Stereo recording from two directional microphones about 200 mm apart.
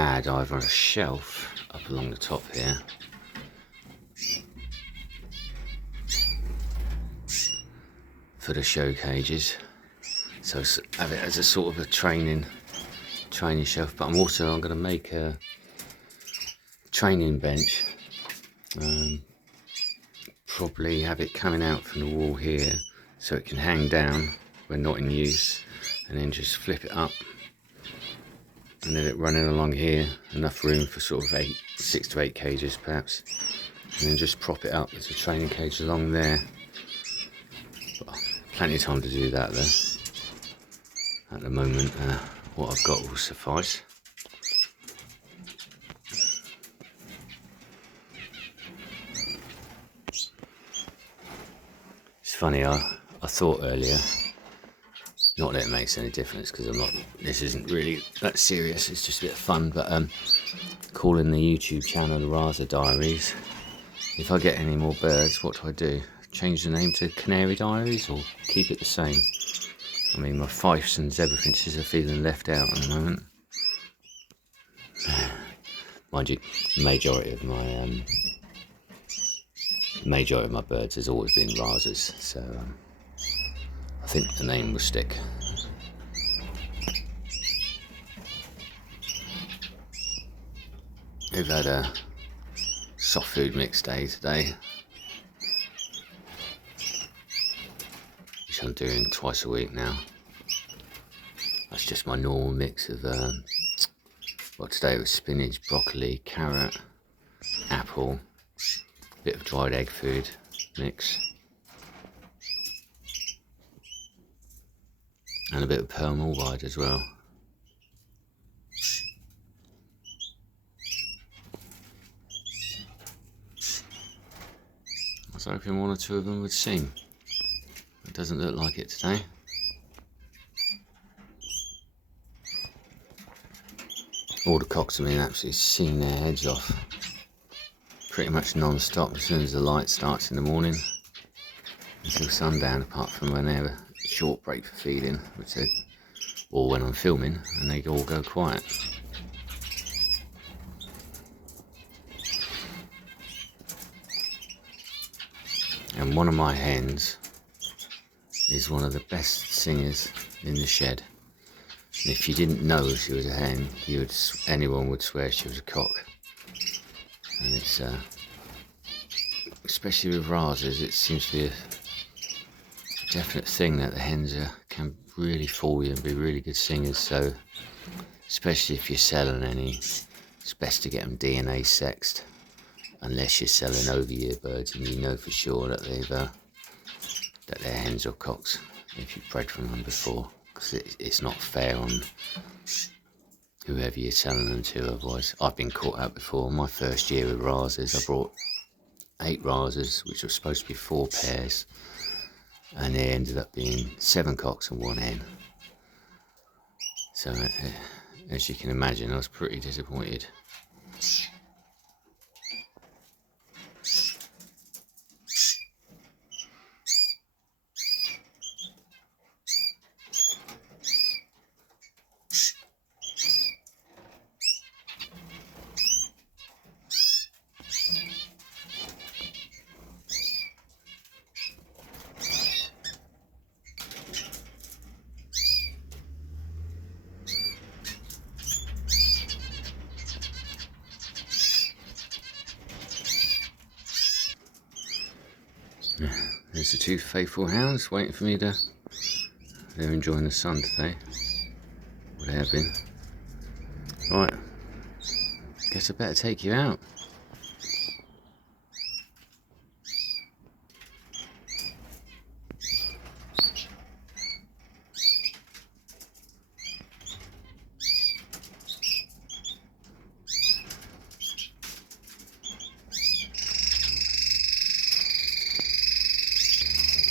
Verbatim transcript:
Add either on a shelf up along the top here, for the show cages, so have it as a sort of a training training shelf. But I'm also I'm going to make a training bench, um, probably have it coming out from the wall here so it can hang down when not in use, and then just flip it up and then it running along here, enough room for sort of eight six to eight cages perhaps, and then just prop it up with the training cage along there. But plenty of time to do that though. At the moment uh, what I've got will suffice. It's funny, I, I thought earlier, not that it makes any difference because I'm not, this isn't really that serious, it's just a bit of fun, but um, calling the YouTube channel the Raza Diaries, if I get any more birds, what do I do? Change the name to Canary Diaries or keep it the same? I mean, my fifes and zebra finches are feeling left out at the moment. Mind you, majority of my um, majority of my birds has always been Razas, so um, I think the name will stick. We've had a soft food mix day today, which I'm doing twice a week now. That's just my normal mix of, um, well, today it was spinach, broccoli, carrot, apple, bit of dried egg food mix, and a bit of pearl mulvide as well. I was hoping one or two of them would sing. It doesn't look like it today. All the cocks have been absolutely singing their heads off, pretty much non-stop as soon as the light starts in the morning until sundown, apart from when they have a short break for feeding, which they, or when I'm filming, and they all go quiet. And one of my hens is one of the best singers in the shed. And if you didn't know she was a hen, you would, anyone would swear she was a cock. And it's, uh, especially with Razas, it seems to be a definite thing that the hens are, can really fool you and be really good singers. So, especially if you're selling any, it's best to get them D N A sexed. Unless you're selling over year birds and you know for sure that they've uh, that they're hens or cocks if you've bred from them before, because it, it's not fair on whoever you're selling them to. Otherwise, I've been caught out before. My first year with Razas, I brought eight Razas, which were supposed to be four pairs, and they ended up being seven cocks and one hen. So, uh, as you can imagine, I was pretty disappointed. There's the two faithful hounds waiting for me to, they're enjoying the sun today, what they have been. Right, guess I better take you out.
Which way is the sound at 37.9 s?
15° left (ahead or behind).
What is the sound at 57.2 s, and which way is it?
Speech, 10° left (ahead or behind).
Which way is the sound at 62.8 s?
10° left (ahead or behind).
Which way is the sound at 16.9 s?
20° left (ahead or behind).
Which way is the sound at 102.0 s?
15° left (ahead or behind).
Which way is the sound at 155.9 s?
10° left (ahead or behind).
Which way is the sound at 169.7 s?
10° left (ahead or behind).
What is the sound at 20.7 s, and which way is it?
Speech, 15° left (ahead or behind).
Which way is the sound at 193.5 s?
5° left (ahead or behind).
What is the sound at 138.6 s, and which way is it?
Speech, 20° left (ahead or behind).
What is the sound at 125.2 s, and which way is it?
Speech, centre (ahead or behind).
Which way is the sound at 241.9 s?
55° left (ahead or behind).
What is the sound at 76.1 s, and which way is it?
Speech, 20° left (ahead or behind).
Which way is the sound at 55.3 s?
15° left (ahead or behind).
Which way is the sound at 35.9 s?
15° left (ahead or behind).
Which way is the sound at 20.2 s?
35° left (ahead or behind).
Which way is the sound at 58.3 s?
15° left (ahead or behind).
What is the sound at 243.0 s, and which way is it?
Bird flight, 55° left (ahead or behind).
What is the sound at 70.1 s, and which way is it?
Speech, 15° left (ahead or behind).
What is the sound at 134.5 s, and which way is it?
Speech, 15° left (ahead or behind).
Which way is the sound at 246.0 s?
10° left (ahead or behind).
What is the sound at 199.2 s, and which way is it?
Speech, 20° left (ahead or behind).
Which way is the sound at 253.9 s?
10° left (ahead or behind).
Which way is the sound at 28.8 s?
10° left (ahead or behind).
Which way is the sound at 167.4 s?
5° left (ahead or behind).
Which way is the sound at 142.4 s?
15° left (ahead or behind).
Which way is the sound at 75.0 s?
10° left (ahead or behind).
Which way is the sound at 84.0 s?
25° left (ahead or behind).